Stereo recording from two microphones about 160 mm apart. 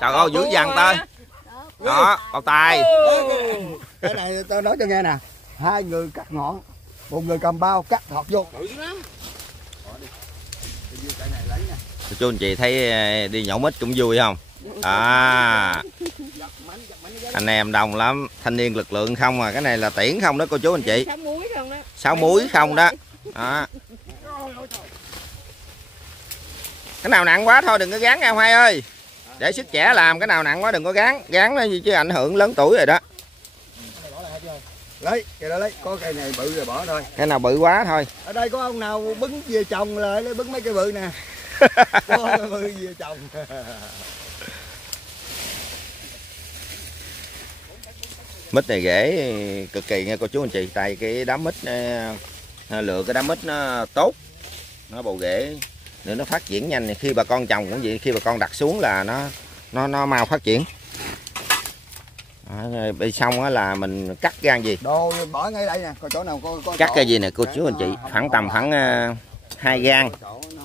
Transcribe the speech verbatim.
Trời ơi dữ dằn tơi. Đó, bào tay. Cái này tôi nói cho nghe nè. Hai người cắt ngọn, một người cầm bao cắt thọt vô. Chú anh chị thấy đi nhậu mít cũng vui không? À, anh em đông lắm, thanh niên lực lượng không à, cái này là tiễn không đó cô chú anh chị. Sáu muối không đó. Đó. Cái nào nặng quá thôi đừng có gắn nha Hoài ơi. Để sức trẻ làm, cái nào nặng quá đừng có gắn, gắn nó chứ ảnh hưởng lớn tuổi rồi đó. Lấy, cái đó lấy, có cây này bự rồi bỏ thôi. Cái nào bự quá thôi. Ở đây có ông nào bứng về chồng lại lấy bứng mấy cây bự nè. Có bự về chồng. Mít này rễ cực kỳ nha cô chú anh chị, tại cái đám mít lựa cái đám mít nó tốt, nó bầu rễ để nó phát triển nhanh. Khi bà con trồng cũng vậy, khi bà con đặt xuống là nó nó nó mau phát triển. À, bị xong á là mình cắt ra gì đồ bỏ ngay đây nè, coi chỗ nào có, có cắt cái gì nè cô chú anh chị, khoảng tầm khoảng uh, hai gang.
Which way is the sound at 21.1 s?
45° right (ahead or behind).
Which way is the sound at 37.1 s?
15° right (ahead or behind).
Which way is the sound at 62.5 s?
15° left (ahead or behind).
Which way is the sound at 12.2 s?
Centre (ahead or behind).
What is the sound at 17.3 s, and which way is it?
Speech, centre (ahead or behind).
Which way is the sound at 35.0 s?
5° right (ahead or behind).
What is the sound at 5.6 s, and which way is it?
Speech, 35° right (ahead or behind).